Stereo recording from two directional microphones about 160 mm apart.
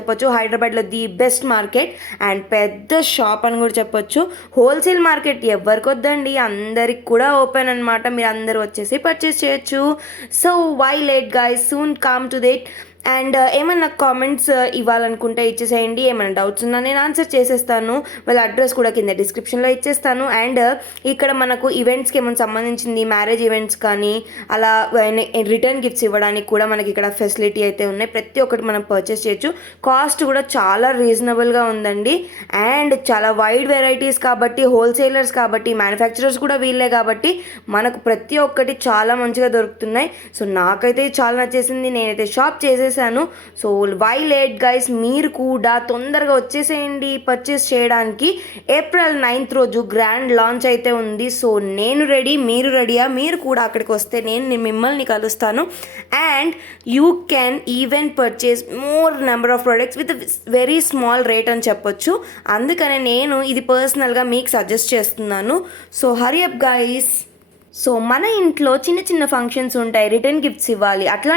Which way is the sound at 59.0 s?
25° left (ahead or behind).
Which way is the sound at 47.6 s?
20° left (ahead or behind).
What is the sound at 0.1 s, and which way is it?
A woman's voice, 20° left (ahead or behind).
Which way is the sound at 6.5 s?
5° left (ahead or behind).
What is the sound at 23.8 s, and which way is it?
A woman's voice, 20° left (ahead or behind).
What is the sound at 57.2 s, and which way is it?
A woman's voice, 20° left (ahead or behind).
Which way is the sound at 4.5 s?
20° left (ahead or behind).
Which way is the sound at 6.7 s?
15° left (ahead or behind).